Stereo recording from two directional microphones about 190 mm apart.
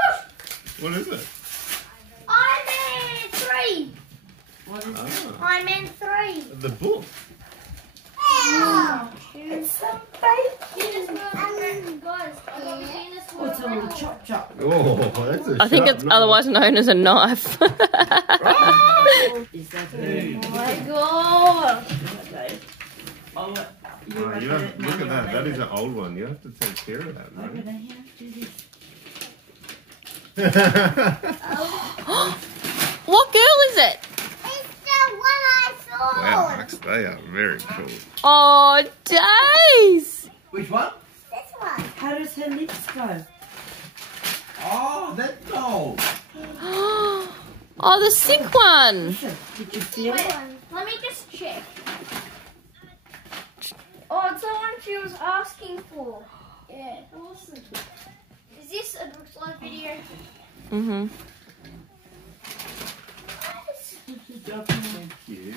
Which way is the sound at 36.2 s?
75° right (ahead or behind).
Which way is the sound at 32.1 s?
25° right (ahead or behind).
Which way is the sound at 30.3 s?
65° right (ahead or behind).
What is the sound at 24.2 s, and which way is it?
Speech, 60° right (ahead or behind).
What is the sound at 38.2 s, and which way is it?
A child's voice, 20° right (ahead or behind).